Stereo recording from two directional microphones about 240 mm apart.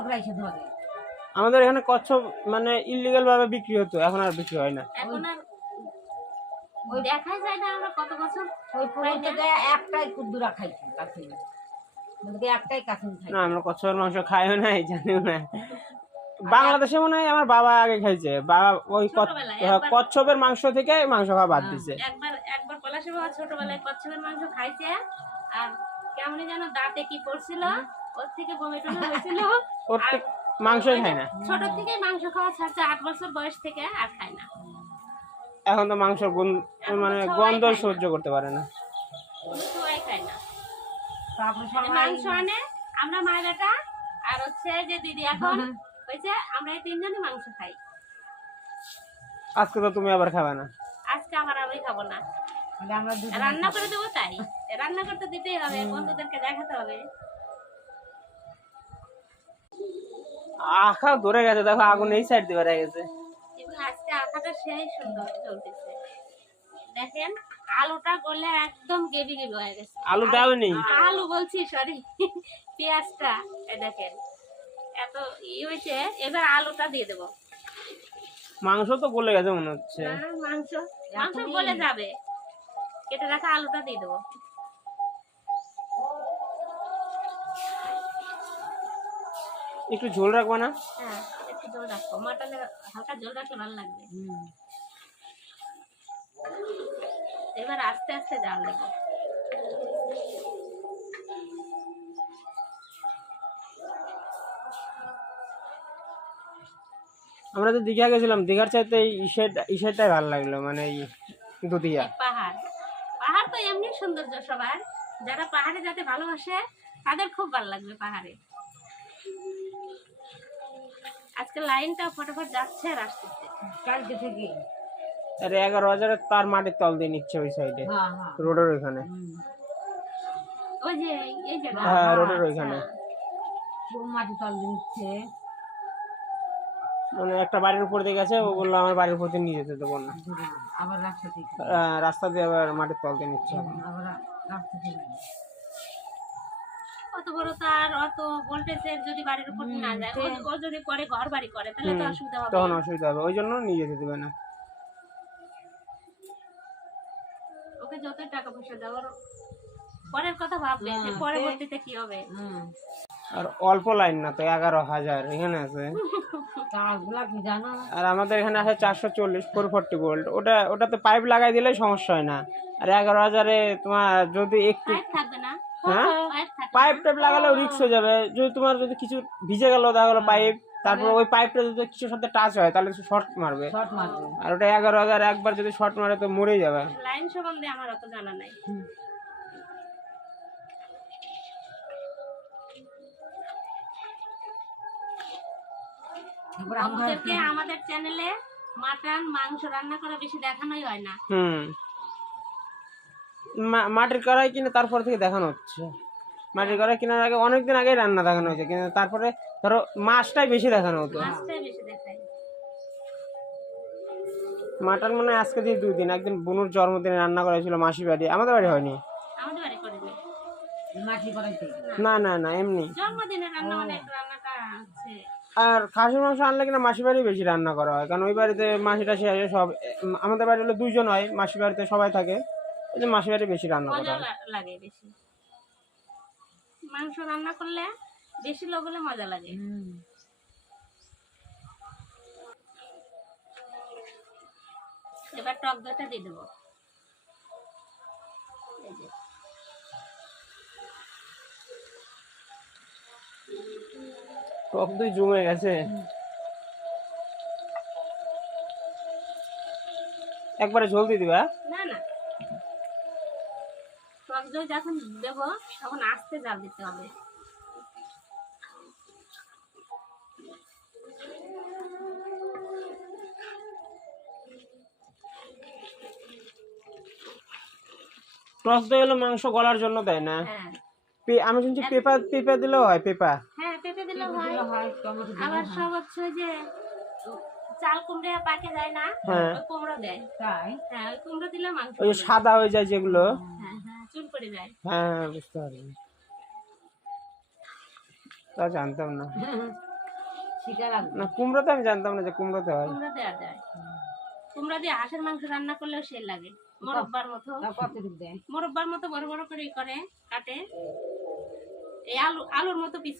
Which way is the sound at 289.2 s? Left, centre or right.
Centre.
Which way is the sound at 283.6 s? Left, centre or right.
Centre.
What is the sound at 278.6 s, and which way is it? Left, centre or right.
A man's voice, centre.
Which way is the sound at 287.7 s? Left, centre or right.
Centre.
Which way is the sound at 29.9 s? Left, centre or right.
Centre.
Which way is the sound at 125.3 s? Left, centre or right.
Centre.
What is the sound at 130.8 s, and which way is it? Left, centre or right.
Speech, centre.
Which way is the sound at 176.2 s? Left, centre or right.
Centre.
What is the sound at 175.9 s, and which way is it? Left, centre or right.
A man's voice, centre.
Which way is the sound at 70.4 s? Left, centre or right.
Centre.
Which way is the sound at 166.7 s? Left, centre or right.
Left.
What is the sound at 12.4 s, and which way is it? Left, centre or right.
A woman's voice, left.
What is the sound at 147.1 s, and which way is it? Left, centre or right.
A woman's voice, centre.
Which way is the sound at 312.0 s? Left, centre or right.
Centre.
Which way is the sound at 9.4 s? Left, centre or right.
Centre.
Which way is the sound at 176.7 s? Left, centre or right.
Centre.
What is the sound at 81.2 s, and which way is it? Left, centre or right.
A woman's voice, centre.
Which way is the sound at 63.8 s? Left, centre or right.
Centre.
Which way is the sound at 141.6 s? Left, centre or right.
Centre.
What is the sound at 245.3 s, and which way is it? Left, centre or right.
Speech, centre.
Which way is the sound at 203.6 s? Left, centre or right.
Centre.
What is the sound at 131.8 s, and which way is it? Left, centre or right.
A man's voice, centre.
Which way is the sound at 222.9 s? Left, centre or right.
Centre.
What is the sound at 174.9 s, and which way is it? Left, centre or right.
A woman's voice, centre.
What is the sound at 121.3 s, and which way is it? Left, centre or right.
Speech, centre.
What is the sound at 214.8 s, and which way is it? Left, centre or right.
Speech, centre.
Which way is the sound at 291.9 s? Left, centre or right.
Centre.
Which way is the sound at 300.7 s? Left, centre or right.
Left.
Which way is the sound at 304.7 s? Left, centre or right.
Centre.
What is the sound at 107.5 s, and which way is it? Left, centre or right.
A man's voice, centre.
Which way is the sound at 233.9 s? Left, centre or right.
Centre.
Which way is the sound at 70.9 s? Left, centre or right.
Centre.